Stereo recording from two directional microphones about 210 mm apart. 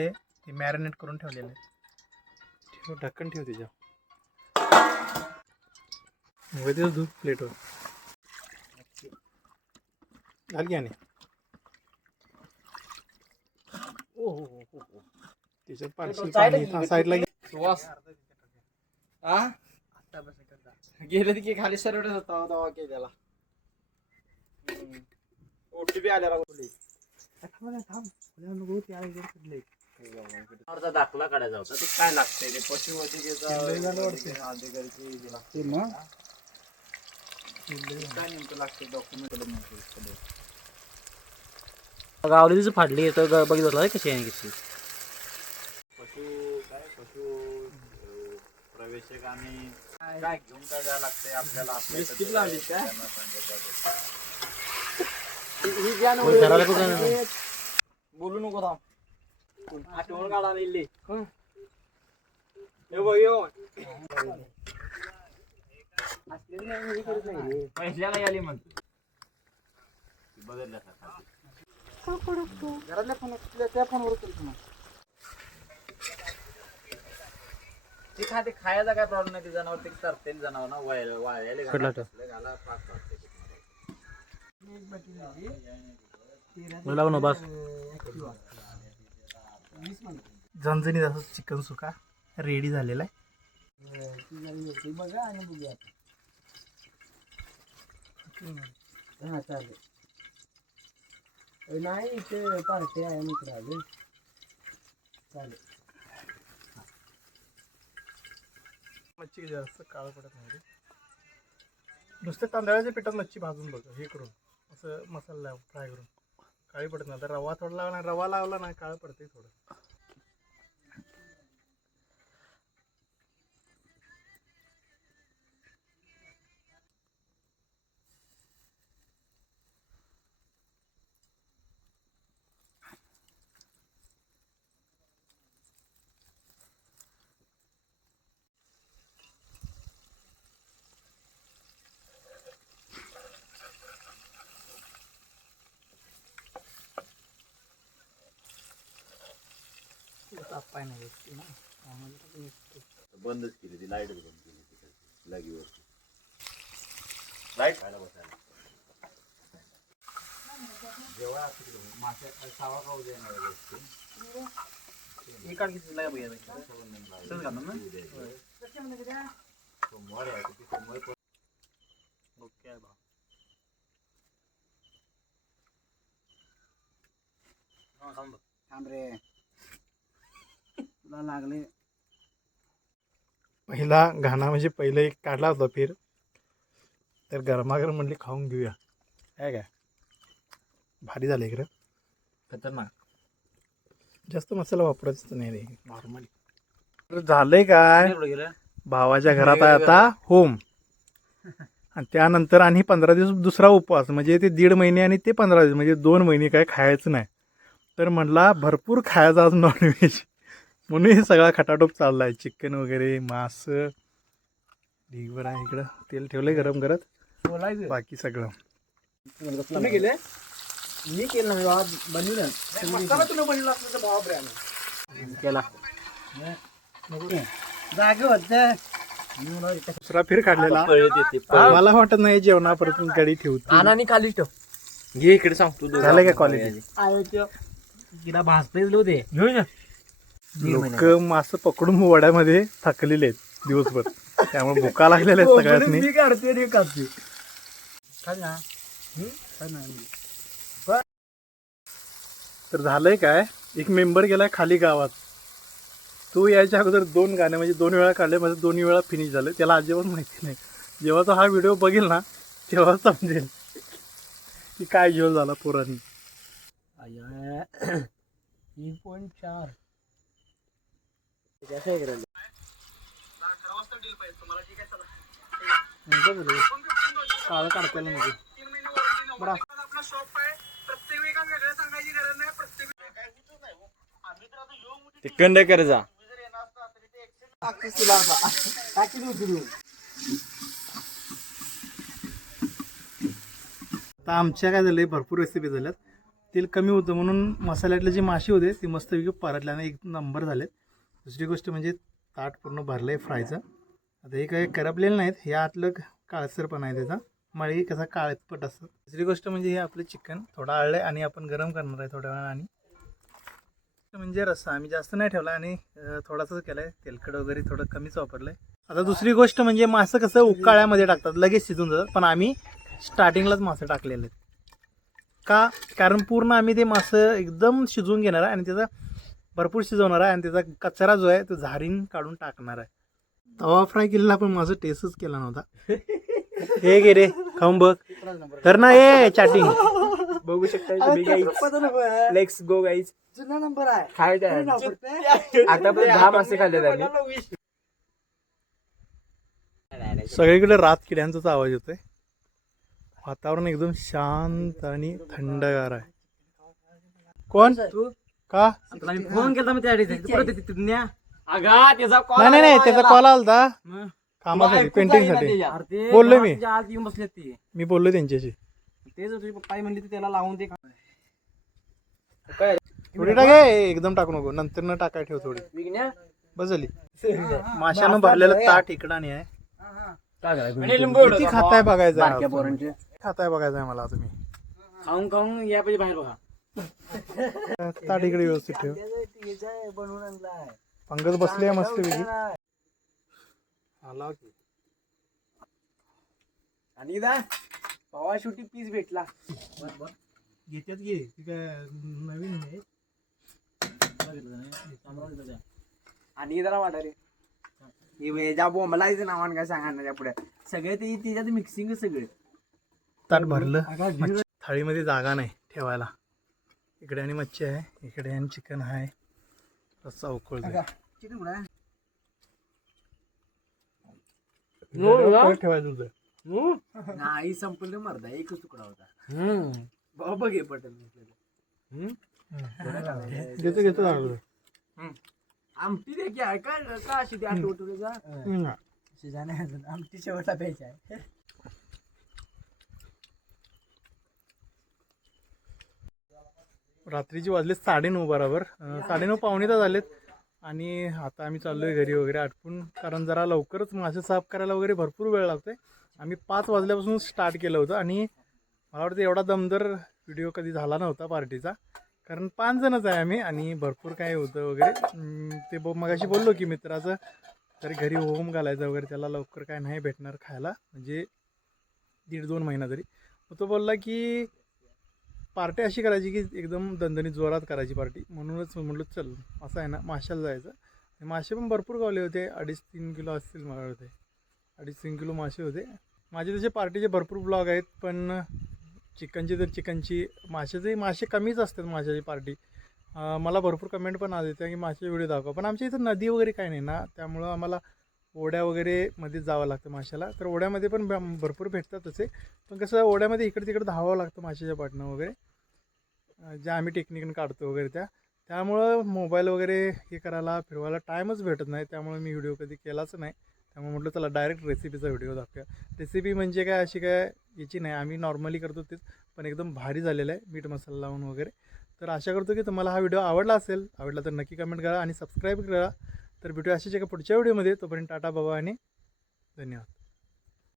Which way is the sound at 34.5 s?
20° right (ahead or behind).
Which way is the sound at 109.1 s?
5° left (ahead or behind).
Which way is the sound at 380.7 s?
25° right (ahead or behind).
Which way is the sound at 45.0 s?
Centre (ahead or behind).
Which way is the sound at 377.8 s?
Centre (ahead or behind).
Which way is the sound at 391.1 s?
15° left (ahead or behind).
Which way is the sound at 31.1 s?
25° left (ahead or behind).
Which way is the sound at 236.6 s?
45° left (ahead or behind).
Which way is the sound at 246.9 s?
Centre (ahead or behind).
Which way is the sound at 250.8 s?
15° left (ahead or behind).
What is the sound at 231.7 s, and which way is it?
A man's voice, 30° right (ahead or behind).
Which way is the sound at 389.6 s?
20° right (ahead or behind).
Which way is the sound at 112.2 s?
5° left (ahead or behind).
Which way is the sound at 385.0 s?
30° left (ahead or behind).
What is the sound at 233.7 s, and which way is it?
Speech, 25° left (ahead or behind).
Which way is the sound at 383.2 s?
15° right (ahead or behind).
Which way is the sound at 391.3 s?
Centre (ahead or behind).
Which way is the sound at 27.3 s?
35° right (ahead or behind).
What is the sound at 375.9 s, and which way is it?
Speech, 20° left (ahead or behind).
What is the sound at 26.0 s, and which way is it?
Speech, 25° right (ahead or behind).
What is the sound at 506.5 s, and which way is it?
A man's voice, 5° left (ahead or behind).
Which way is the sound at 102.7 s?
30° right (ahead or behind).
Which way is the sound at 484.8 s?
Centre (ahead or behind).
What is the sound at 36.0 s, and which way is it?
Frying, 15° right (ahead or behind).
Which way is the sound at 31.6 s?
40° left (ahead or behind).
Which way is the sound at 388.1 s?
10° left (ahead or behind).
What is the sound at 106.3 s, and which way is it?
Water, 45° left (ahead or behind).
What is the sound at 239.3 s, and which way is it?
Speech, 10° left (ahead or behind).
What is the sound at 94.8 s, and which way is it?
Speech, 30° right (ahead or behind).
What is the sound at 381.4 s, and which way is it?
A man's voice, centre (ahead or behind).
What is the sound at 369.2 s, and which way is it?
A man's voice, 10° right (ahead or behind).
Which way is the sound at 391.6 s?
15° left (ahead or behind).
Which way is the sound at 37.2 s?
Centre (ahead or behind).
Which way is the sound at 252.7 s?
5° right (ahead or behind).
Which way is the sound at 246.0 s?
50° left (ahead or behind).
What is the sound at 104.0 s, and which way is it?
Fill, 30° left (ahead or behind).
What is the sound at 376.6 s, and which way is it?
A man's voice, centre (ahead or behind).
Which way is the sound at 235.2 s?
50° left (ahead or behind).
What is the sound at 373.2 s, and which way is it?
A man's voice, centre (ahead or behind).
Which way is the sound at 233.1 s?
15° right (ahead or behind).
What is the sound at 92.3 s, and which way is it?
Speech, 5° right (ahead or behind).